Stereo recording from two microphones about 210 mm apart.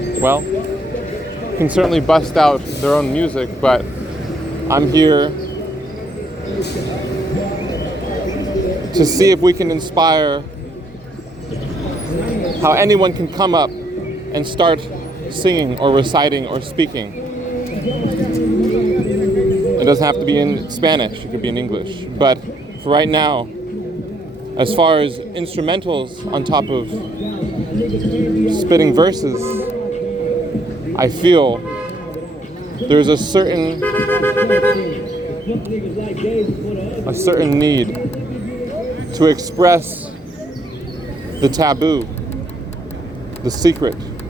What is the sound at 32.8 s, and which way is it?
A man's voice, 20° right (ahead or behind).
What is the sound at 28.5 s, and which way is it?
Speech, 20° right (ahead or behind).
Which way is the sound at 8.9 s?
15° right (ahead or behind).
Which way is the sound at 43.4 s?
20° right (ahead or behind).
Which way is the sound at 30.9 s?
20° right (ahead or behind).